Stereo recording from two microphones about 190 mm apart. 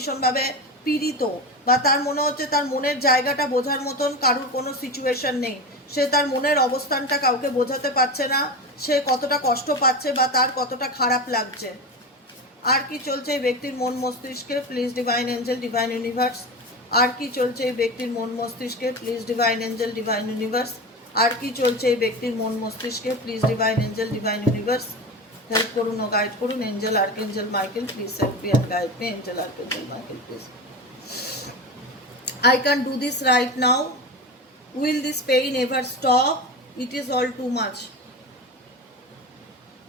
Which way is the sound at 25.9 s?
55° left (ahead or behind).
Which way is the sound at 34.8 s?
60° left (ahead or behind).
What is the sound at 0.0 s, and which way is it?
A woman's voice, 55° left (ahead or behind).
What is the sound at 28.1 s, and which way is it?
A woman's voice, 55° left (ahead or behind).